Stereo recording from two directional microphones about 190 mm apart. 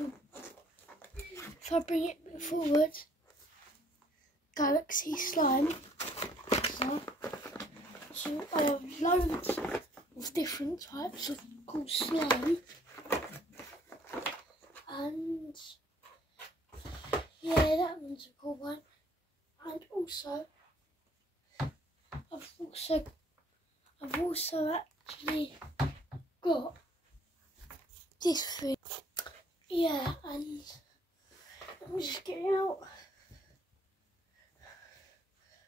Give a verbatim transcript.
If I bring it forward, Galaxy Slime. So, so I have loads of different types of cool slime, and yeah, that one's a cool one. And also, I've also, I've also actually got this thing. Yeah, and let me just get it out.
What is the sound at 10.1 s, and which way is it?
Speech, 20° left (ahead or behind).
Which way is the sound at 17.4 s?
25° left (ahead or behind).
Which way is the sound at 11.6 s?
30° left (ahead or behind).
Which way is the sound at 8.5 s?
30° left (ahead or behind).